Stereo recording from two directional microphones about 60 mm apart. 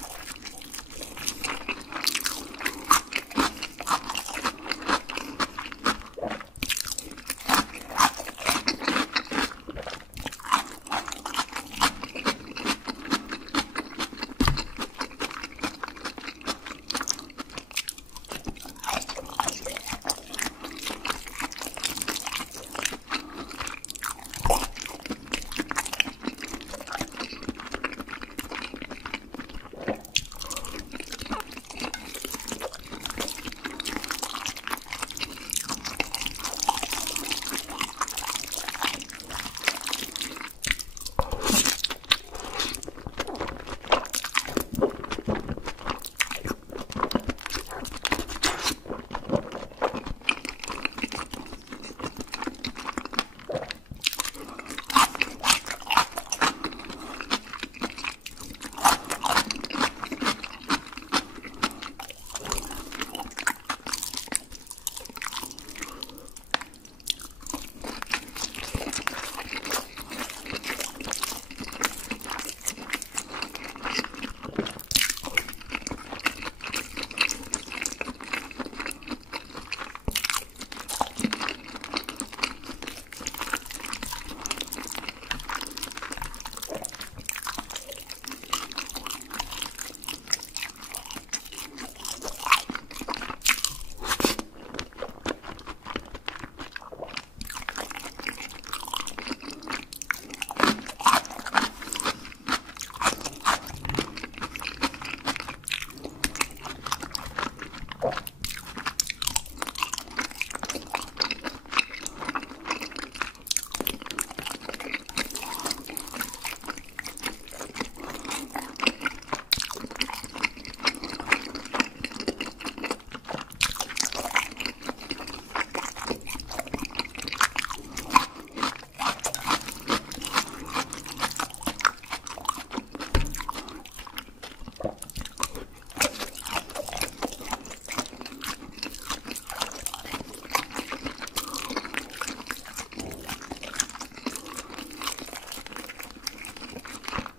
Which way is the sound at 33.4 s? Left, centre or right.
Centre.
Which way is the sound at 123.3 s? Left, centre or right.
Centre.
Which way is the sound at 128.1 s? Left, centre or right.
Centre.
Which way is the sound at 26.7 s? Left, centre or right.
Centre.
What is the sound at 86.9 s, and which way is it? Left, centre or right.
Biting, centre.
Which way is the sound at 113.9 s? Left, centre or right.
Centre.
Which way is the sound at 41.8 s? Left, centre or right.
Centre.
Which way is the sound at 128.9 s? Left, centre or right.
Centre.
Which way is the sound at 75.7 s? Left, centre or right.
Centre.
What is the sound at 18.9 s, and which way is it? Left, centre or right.
Chewing, centre.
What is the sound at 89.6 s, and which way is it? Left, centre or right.
Water, right.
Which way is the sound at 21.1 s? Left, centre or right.
Centre.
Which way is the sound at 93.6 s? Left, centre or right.
Left.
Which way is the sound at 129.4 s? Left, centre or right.
Centre.